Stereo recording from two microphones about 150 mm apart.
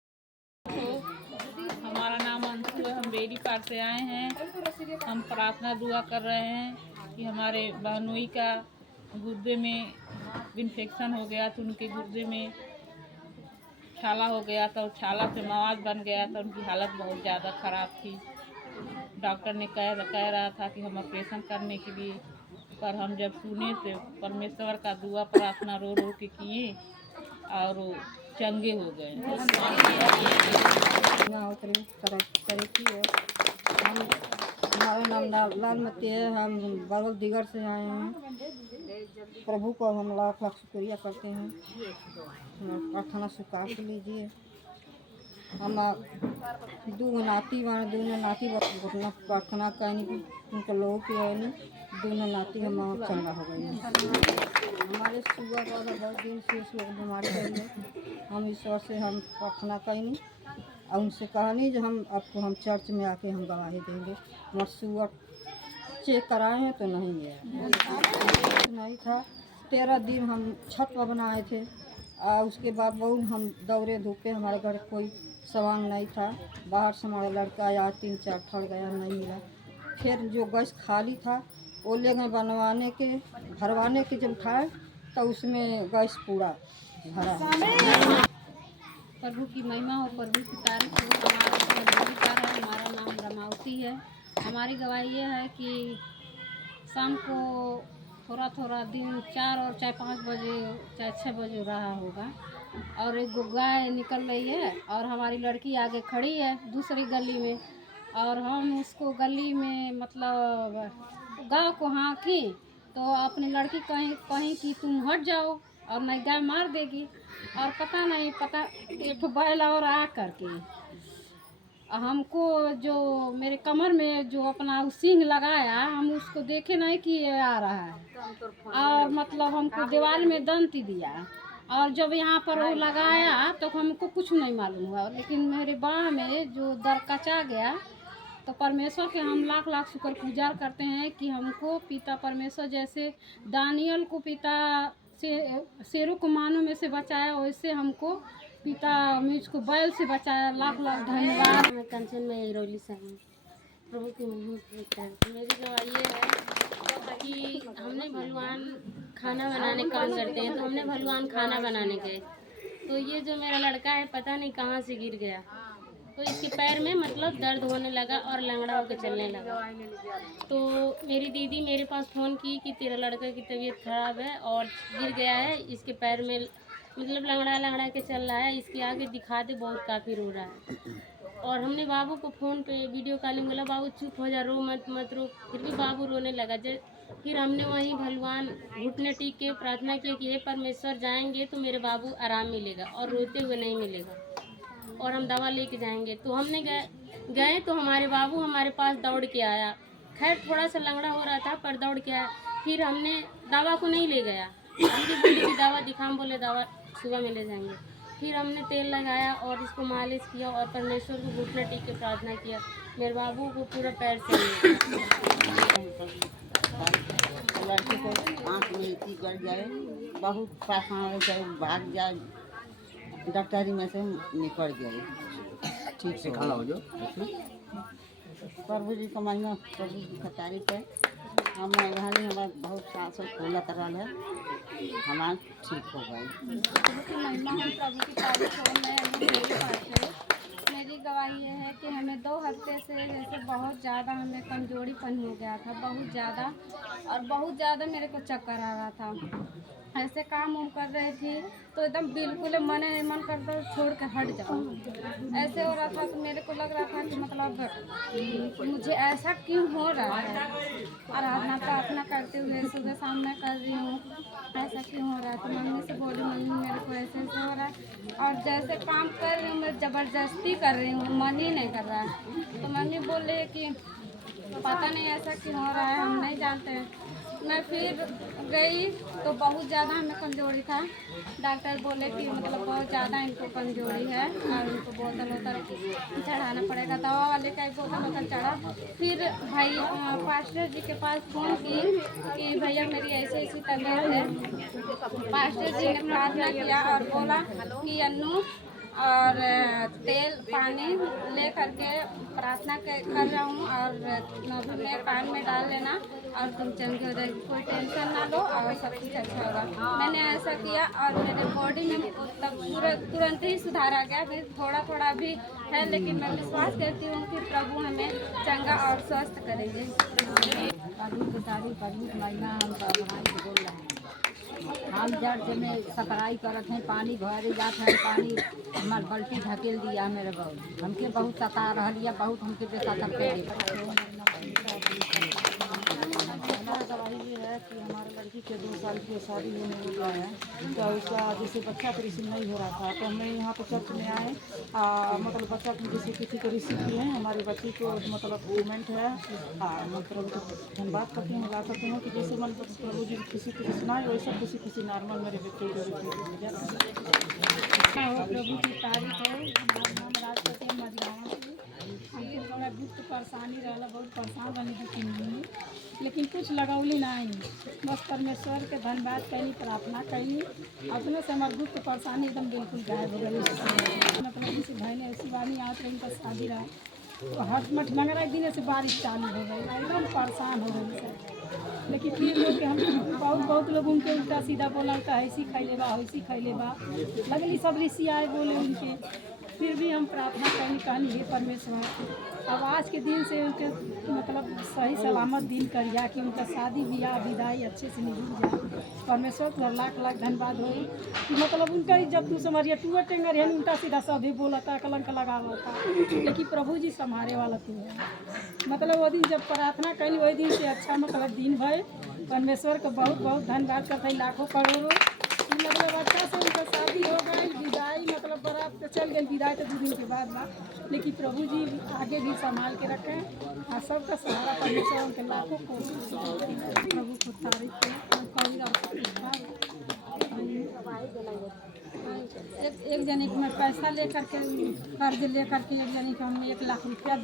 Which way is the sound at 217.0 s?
45° left (ahead or behind).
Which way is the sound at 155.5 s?
50° left (ahead or behind).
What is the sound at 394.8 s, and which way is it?
A woman's voice, 30° right (ahead or behind).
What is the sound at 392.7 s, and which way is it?
A woman's voice, 30° right (ahead or behind).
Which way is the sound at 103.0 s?
35° right (ahead or behind).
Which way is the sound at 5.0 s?
35° right (ahead or behind).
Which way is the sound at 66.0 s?
30° right (ahead or behind).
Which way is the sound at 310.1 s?
30° right (ahead or behind).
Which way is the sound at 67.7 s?
25° left (ahead or behind).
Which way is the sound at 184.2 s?
30° right (ahead or behind).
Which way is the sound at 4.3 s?
35° left (ahead or behind).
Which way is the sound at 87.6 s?
30° right (ahead or behind).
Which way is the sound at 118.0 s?
30° right (ahead or behind).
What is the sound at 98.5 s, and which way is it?
A woman's voice, 35° right (ahead or behind).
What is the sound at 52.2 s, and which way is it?
Speech, 30° right (ahead or behind).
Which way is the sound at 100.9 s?
35° right (ahead or behind).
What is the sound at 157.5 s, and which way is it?
A child's voice, 30° right (ahead or behind).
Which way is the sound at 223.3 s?
30° right (ahead or behind).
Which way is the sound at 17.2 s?
30° right (ahead or behind).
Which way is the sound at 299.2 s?
30° right (ahead or behind).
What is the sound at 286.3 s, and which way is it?
Speech, 30° right (ahead or behind).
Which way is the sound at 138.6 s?
30° right (ahead or behind).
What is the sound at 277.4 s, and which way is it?
Speech, 30° right (ahead or behind).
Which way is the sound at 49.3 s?
30° right (ahead or behind).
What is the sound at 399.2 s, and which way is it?
A woman's voice, 30° right (ahead or behind).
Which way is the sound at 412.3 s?
30° right (ahead or behind).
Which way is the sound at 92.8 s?
40° left (ahead or behind).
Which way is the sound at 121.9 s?
35° right (ahead or behind).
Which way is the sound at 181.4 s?
30° right (ahead or behind).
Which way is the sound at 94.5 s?
35° right (ahead or behind).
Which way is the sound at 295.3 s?
30° right (ahead or behind).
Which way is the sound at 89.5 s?
35° right (ahead or behind).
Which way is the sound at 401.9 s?
30° right (ahead or behind).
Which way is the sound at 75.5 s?
35° right (ahead or behind).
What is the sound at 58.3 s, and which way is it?
A woman's voice, 35° right (ahead or behind).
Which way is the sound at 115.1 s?
35° right (ahead or behind).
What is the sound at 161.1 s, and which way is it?
A woman's voice, 30° right (ahead or behind).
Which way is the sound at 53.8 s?
25° left (ahead or behind).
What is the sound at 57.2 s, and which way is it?
Speech, 25° left (ahead or behind).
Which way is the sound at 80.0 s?
30° right (ahead or behind).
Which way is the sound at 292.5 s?
30° right (ahead or behind).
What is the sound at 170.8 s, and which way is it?
A woman's voice, 35° right (ahead or behind).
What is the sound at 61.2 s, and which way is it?
A woman's voice, 30° right (ahead or behind).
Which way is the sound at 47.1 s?
35° right (ahead or behind).